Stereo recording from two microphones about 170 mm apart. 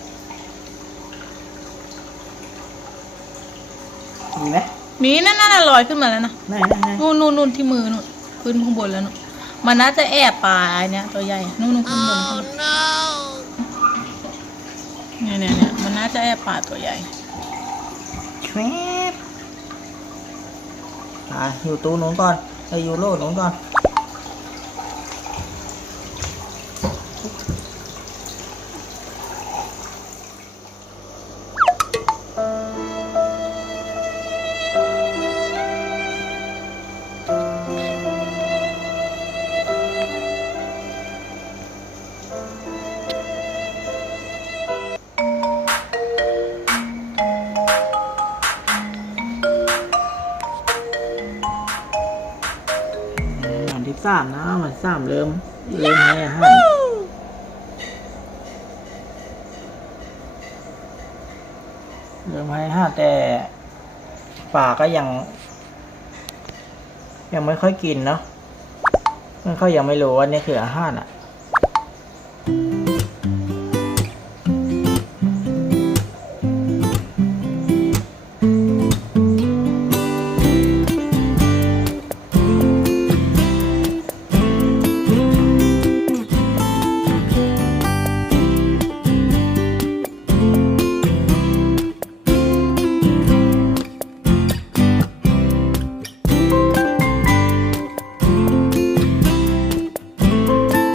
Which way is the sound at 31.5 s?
Centre (ahead or behind).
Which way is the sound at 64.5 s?
Centre (ahead or behind).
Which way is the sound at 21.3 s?
15° left (ahead or behind).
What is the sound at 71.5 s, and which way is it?
Plop, centre (ahead or behind).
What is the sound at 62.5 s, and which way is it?
Speech, 5° right (ahead or behind).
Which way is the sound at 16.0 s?
5° left (ahead or behind).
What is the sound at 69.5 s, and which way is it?
Speech, 10° left (ahead or behind).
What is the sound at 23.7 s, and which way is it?
Drip, centre (ahead or behind).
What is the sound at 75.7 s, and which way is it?
Music, centre (ahead or behind).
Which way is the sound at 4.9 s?
5° left (ahead or behind).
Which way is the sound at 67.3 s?
10° left (ahead or behind).